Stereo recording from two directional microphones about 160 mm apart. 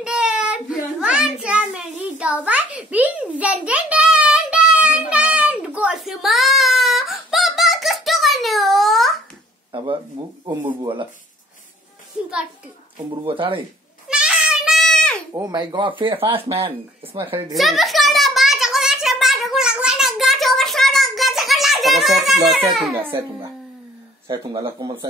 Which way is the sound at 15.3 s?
25° right (ahead or behind).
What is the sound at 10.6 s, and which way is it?
Speech, 15° right (ahead or behind).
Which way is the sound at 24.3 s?
30° right (ahead or behind).